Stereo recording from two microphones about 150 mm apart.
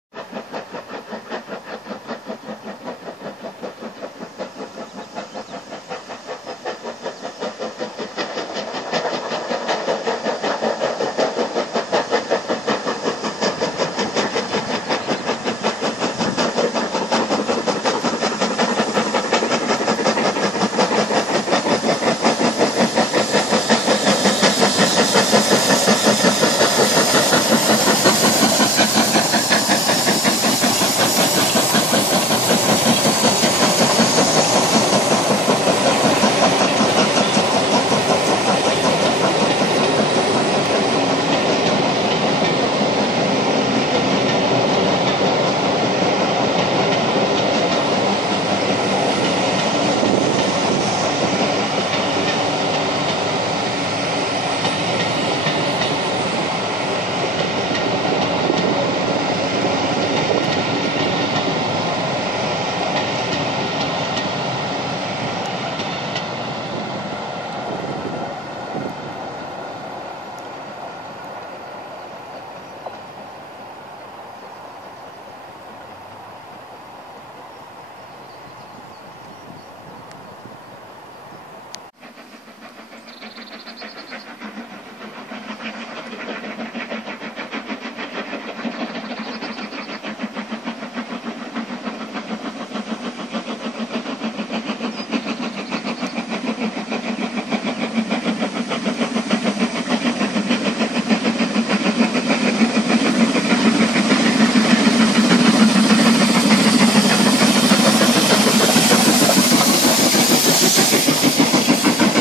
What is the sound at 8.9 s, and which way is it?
Vehicle, centre (ahead or behind).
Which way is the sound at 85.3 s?
Centre (ahead or behind).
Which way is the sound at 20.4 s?
5° right (ahead or behind).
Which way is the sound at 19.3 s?
5° right (ahead or behind).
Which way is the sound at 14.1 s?
5° right (ahead or behind).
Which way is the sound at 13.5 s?
20° left (ahead or behind).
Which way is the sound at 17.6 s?
5° right (ahead or behind).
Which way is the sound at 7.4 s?
5° right (ahead or behind).